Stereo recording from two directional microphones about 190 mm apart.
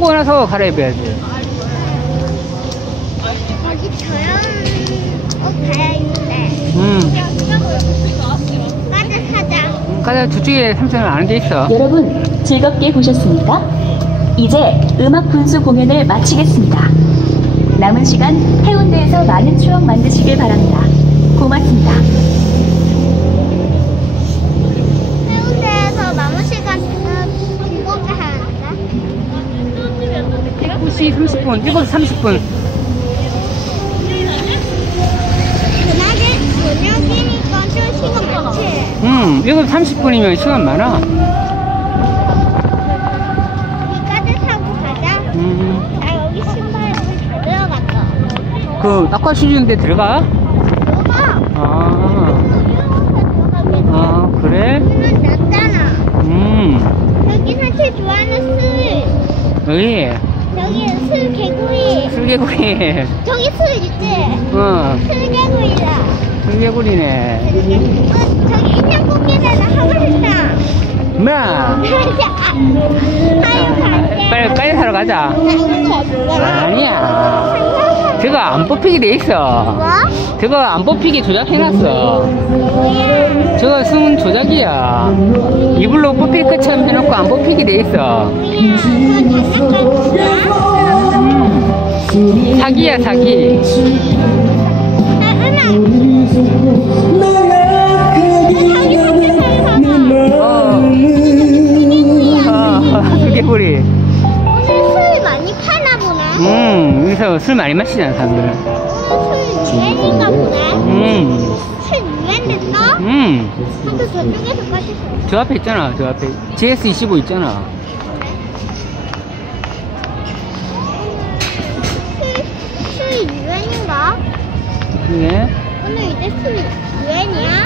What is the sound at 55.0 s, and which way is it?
Vehicle, 40° right (ahead or behind).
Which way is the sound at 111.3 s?
35° right (ahead or behind).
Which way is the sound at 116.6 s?
15° right (ahead or behind).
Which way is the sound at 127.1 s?
30° right (ahead or behind).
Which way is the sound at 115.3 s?
Centre (ahead or behind).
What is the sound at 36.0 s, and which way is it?
Vehicle, 30° right (ahead or behind).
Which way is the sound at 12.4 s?
20° left (ahead or behind).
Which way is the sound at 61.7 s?
30° right (ahead or behind).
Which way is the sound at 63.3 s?
25° right (ahead or behind).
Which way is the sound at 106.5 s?
10° right (ahead or behind).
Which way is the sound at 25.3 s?
25° left (ahead or behind).